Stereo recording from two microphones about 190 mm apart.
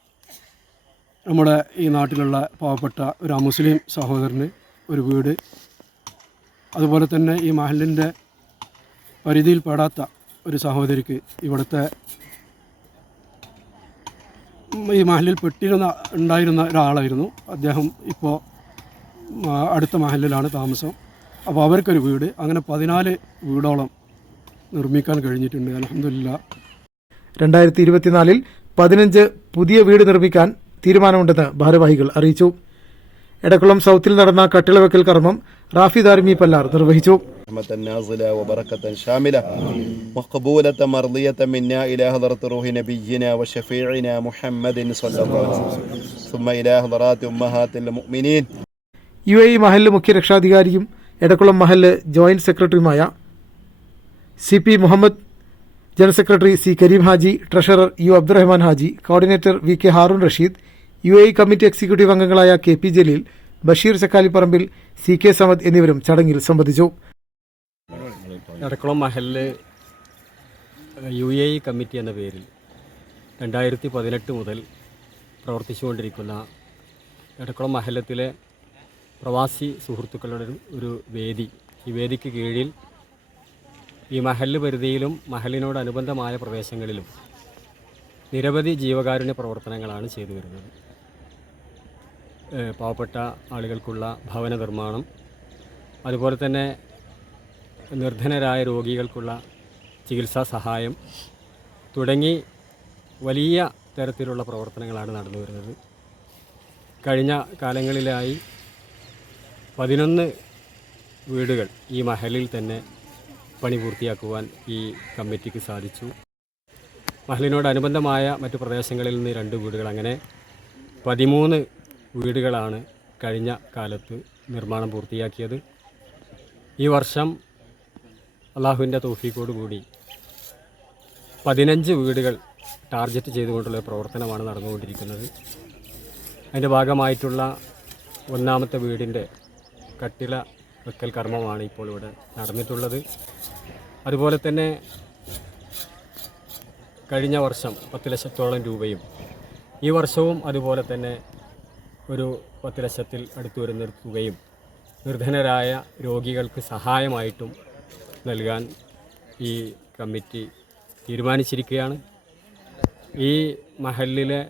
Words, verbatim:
നമ്മുടെ ഈ നാട്ടിലുള്ള പാവപ്പെട്ട ഒരു അമുസ്ലിം സഹോദരന് ഒരു വീട്, അതുപോലെ തന്നെ ഈ മഹലിൻ്റെ പരിധിയിൽപ്പെടാത്ത ഒരു സഹോദരിക്ക് ഇവിടുത്തെ ഈ മഹലിൽ പെട്ടിരുന്ന ഉണ്ടായിരുന്ന ഒരാളായിരുന്നു. അദ്ദേഹം ഇപ്പോൾ അടുത്ത മഹലിലാണ് താമസം. അപ്പോൾ അവർക്കൊരു വീട്, അങ്ങനെ പതിനാല് വീടോളം നിർമ്മിക്കാൻ കഴിഞ്ഞിട്ടുണ്ട്. അൽഹംദുലില്ലാ. രണ്ടായിരത്തി ഇരുപത്തിനാലിൽ പതിനഞ്ച് പുതിയ വീട് നിർമ്മിക്കാൻ തീരുമാനമുണ്ടെന്ന് ഭാരവാഹികൾ അറിയിച്ചു. എടക്കുളം സൗത്തിൽ നടന്ന കട്ടിളവെക്കൽ കർമ്മം റാഫി ദാരിമി പല്ലാർ നിർവഹിച്ചു. യു എ ഇ മഹല്ല് മുഖ്യ രക്ഷാധികാരിയും എടക്കുളം മഹല്ല് ജോയിന്റ് സെക്രട്ടറിയുമായ C P Muhammad, general secretary C Kareem Haji, treasurer U Abdurahman Haji, coordinator V K Haroon Rasheed, U A E committee executive അംഗങ്ങളായ K P Jaleel, Basheer ചക്കാലിപ്പറമ്പിൽ, C K Samad എന്നിവരും ചടങ്ങിൽ സംബന്ധിച്ചു. എടക്കുളം മഹല്ല് യു എ ഇ കമ്മിറ്റി എന്ന പേരിൽ രണ്ടായിരത്തി പതിനെട്ട് മുതൽ പ്രവർത്തിച്ചുകൊണ്ടിരിക്കുന്ന എടക്കുളം മഹല്ലത്തിലെ പ്രവാസി സുഹൃത്തുക്കളുടെ ഒരു വേദി, ഈ വേദിക്ക് കീഴിൽ ഈ മഹല്ല് പരിധിയിലും മഹലിനോടനുബന്ധമായ പ്രദേശങ്ങളിലും നിരവധി ജീവകാരുണ്യ പ്രവർത്തനങ്ങളാണ് ചെയ്തു വരുന്നത്. പാവപ്പെട്ട ആളുകൾക്കുള്ള ഭവന നിർമ്മാണം, അതുപോലെ തന്നെ നിർധനരായ രോഗികൾക്കുള്ള ചികിത്സാ സഹായം തുടങ്ങി വലിയ തരത്തിലുള്ള പ്രവർത്തനങ്ങളാണ് നടന്നു വരുന്നത്. കഴിഞ്ഞ കാലങ്ങളിലായി പതിനൊന്ന് വീടുകൾ ഈ മഹലിൽ തന്നെ പണി പൂർത്തിയാക്കുവാൻ ഈ കമ്മിറ്റിക്ക് സാധിച്ചു. മഹലിനോടനുബന്ധമായ മറ്റു പ്രദേശങ്ങളിൽ നിന്ന് രണ്ട് വീടുകൾ, അങ്ങനെ പതിമൂന്ന് വീടുകളാണ് കഴിഞ്ഞ കാലത്ത് നിർമ്മാണം പൂർത്തിയാക്കിയത്. ഈ വർഷം അള്ളാഹുവിൻ്റെ തൗഫീഖോട് കൂടി പതിനഞ്ച് വീടുകൾ ടാർഗറ്റ് ചെയ്തുകൊണ്ടുള്ള പ്രവർത്തനമാണ് നടന്നുകൊണ്ടിരിക്കുന്നത്. അതിൻ്റെ ഭാഗമായിട്ടുള്ള ഒന്നാമത്തെ വീടിൻ്റെ കട്ടില വെക്കൽ കർമ്മമാണ് ഇപ്പോൾ ഇവിടെ നടന്നിട്ടുള്ളത്. അതുപോലെ തന്നെ കഴിഞ്ഞ വർഷം പത്ത് ലക്ഷത്തോളം രൂപയും ഈ വർഷവും അതുപോലെ തന്നെ ഒരു പത്ത് ലക്ഷത്തിൽ അടുത്തു വരുന്ന തുകയും നിർധനരായ രോഗികൾക്ക് സഹായമായിട്ടും നൽകാൻ ഈ കമ്മിറ്റി തീരുമാനിച്ചിരിക്കുകയാണ്. ഈ മഹല്ലിലെ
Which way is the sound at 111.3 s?
Centre (ahead or behind).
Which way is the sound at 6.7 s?
5° left (ahead or behind).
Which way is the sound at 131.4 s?
Centre (ahead or behind).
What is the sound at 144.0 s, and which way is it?
Speech, 10° left (ahead or behind).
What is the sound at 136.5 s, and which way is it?
Speech, 10° left (ahead or behind).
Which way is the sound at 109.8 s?
Centre (ahead or behind).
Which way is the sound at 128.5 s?
5° left (ahead or behind).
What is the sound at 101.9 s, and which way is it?
Speech, centre (ahead or behind).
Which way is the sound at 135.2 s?
40° left (ahead or behind).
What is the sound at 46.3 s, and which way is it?
A man's voice, 5° right (ahead or behind).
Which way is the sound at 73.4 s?
Centre (ahead or behind).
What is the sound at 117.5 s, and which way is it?
Speech, centre (ahead or behind).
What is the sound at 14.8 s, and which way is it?
Speech, 10° left (ahead or behind).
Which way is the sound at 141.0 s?
10° left (ahead or behind).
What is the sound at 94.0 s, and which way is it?
Speech, 5° left (ahead or behind).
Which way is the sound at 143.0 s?
35° left (ahead or behind).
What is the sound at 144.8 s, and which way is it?
Rub, 35° left (ahead or behind).